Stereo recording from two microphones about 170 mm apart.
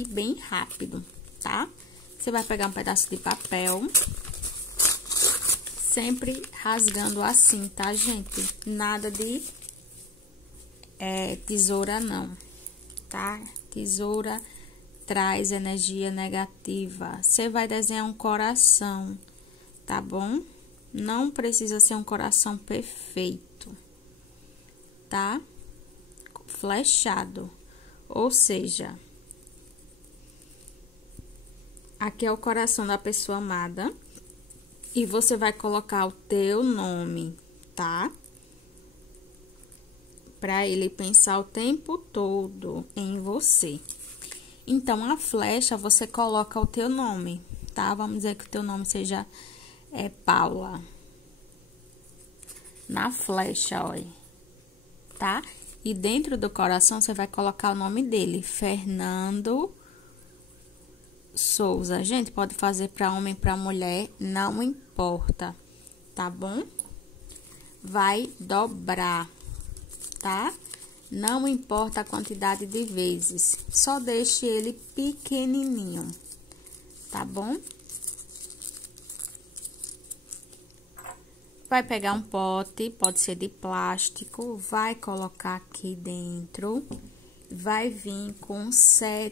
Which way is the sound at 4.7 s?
20° left (ahead or behind).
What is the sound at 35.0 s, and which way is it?
A woman's voice, 35° left (ahead or behind).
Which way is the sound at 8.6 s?
25° left (ahead or behind).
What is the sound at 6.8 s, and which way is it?
A woman's voice, 40° left (ahead or behind).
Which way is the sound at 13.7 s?
30° left (ahead or behind).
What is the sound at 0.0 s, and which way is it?
Speech, 20° left (ahead or behind).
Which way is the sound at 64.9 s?
30° left (ahead or behind).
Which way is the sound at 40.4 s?
30° left (ahead or behind).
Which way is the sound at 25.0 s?
30° left (ahead or behind).